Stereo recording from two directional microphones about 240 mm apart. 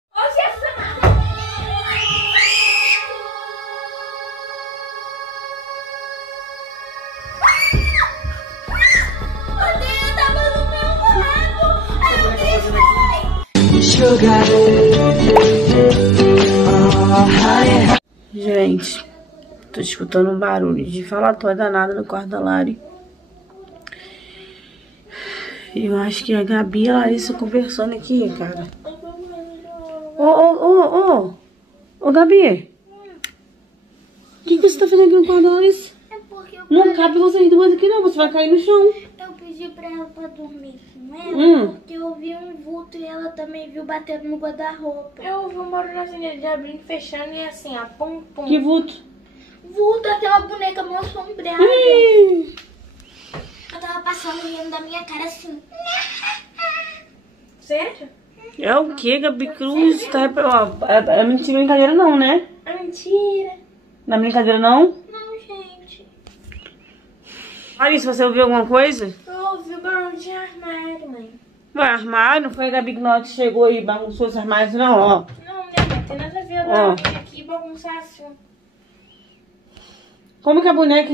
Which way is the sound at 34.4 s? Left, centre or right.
Centre.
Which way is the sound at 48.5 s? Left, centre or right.
Right.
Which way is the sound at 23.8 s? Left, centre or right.
Centre.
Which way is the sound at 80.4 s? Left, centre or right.
Centre.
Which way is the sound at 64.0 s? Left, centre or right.
Centre.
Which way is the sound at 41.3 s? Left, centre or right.
Right.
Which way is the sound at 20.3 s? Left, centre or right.
Centre.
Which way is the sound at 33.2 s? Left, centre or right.
Left.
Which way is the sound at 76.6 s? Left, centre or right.
Centre.